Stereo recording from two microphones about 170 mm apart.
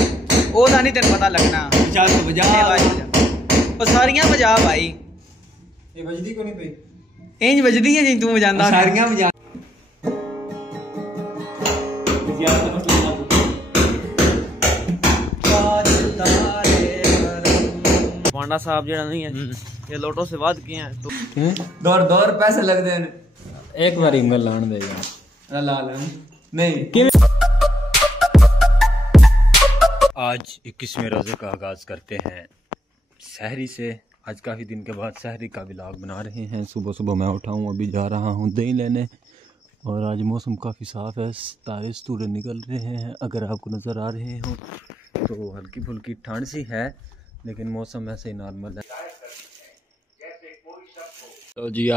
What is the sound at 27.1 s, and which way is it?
Music, centre (ahead or behind).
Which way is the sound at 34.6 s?
5° right (ahead or behind).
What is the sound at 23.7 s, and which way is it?
Speech, 30° left (ahead or behind).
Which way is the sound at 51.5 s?
10° left (ahead or behind).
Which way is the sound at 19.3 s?
10° left (ahead or behind).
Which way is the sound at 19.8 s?
10° right (ahead or behind).